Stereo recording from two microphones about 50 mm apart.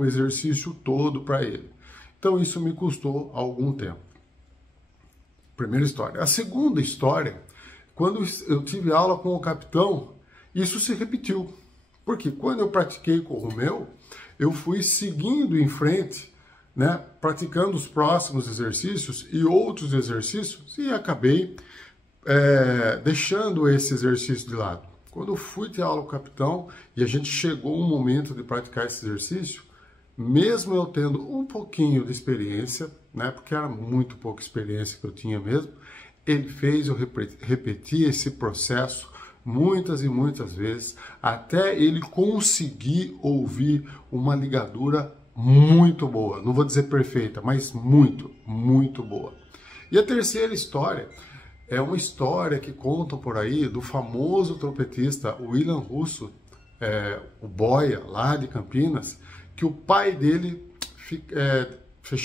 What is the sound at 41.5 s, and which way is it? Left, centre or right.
Speech, left.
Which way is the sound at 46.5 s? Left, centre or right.
Centre.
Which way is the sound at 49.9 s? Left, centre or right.
Centre.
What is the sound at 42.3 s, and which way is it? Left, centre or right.
Speech, centre.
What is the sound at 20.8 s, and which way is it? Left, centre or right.
Speech, left.